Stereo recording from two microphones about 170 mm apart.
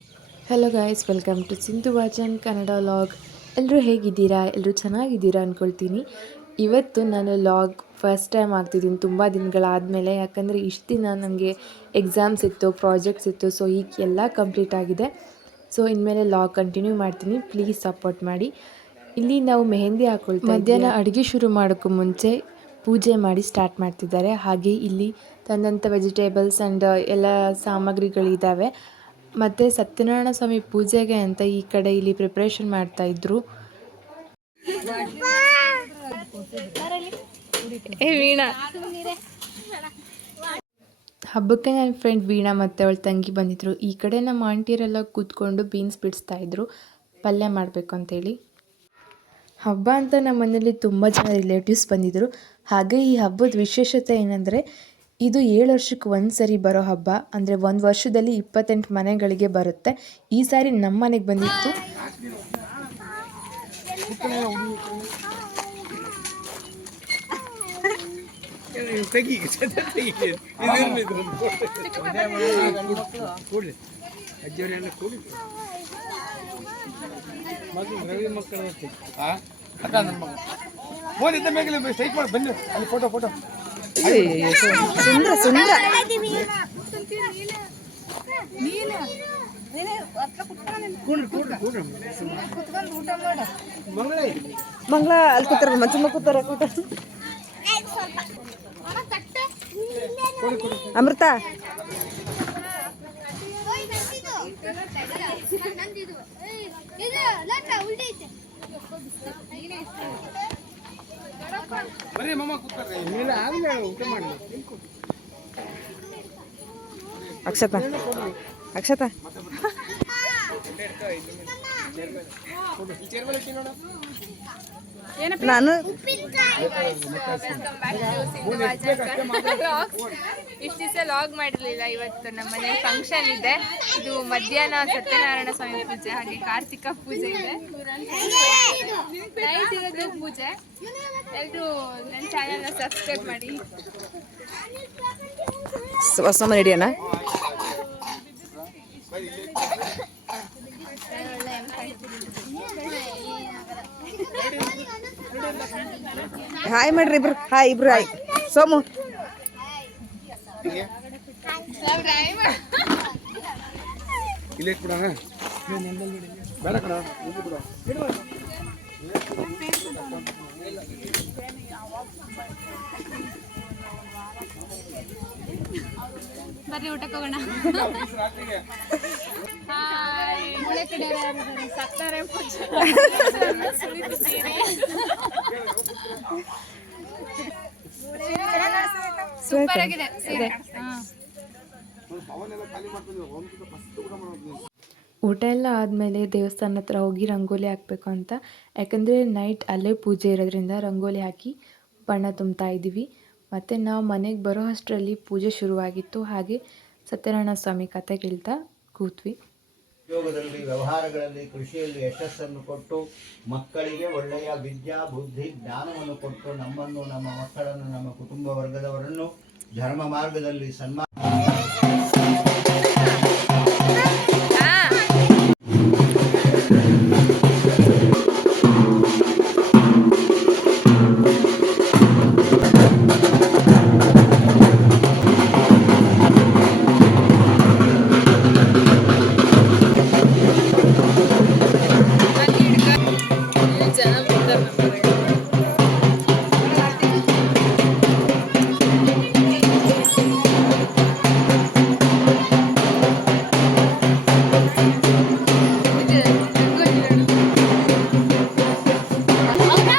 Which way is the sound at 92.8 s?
10° right (ahead or behind).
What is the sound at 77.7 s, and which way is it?
Speech, 55° right (ahead or behind).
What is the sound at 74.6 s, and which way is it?
Speech, 85° right.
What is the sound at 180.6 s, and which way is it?
A woman's voice, 40° left (ahead or behind).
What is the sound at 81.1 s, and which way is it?
Speech, 10° left (ahead or behind).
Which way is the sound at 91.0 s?
75° right (ahead or behind).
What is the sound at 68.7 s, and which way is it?
Speech, 75° right (ahead or behind).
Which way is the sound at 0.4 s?
35° right (ahead or behind).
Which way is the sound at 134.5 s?
5° right (ahead or behind).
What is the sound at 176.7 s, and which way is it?
A man's voice, centre (ahead or behind).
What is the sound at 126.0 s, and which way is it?
A child's voice, 80° right.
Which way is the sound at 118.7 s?
10° left (ahead or behind).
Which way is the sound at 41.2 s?
40° right (ahead or behind).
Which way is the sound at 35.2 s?
10° left (ahead or behind).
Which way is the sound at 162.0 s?
60° left (ahead or behind).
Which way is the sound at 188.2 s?
55° left (ahead or behind).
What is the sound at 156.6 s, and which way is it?
A child's voice, centre (ahead or behind).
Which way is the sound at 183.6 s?
10° right (ahead or behind).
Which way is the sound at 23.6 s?
40° right (ahead or behind).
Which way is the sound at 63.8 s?
65° right (ahead or behind).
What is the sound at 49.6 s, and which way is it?
Speech, 25° right (ahead or behind).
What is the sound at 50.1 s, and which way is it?
Speech, 40° right (ahead or behind).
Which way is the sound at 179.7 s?
25° right (ahead or behind).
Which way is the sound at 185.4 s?
35° left (ahead or behind).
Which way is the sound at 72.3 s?
Centre (ahead or behind).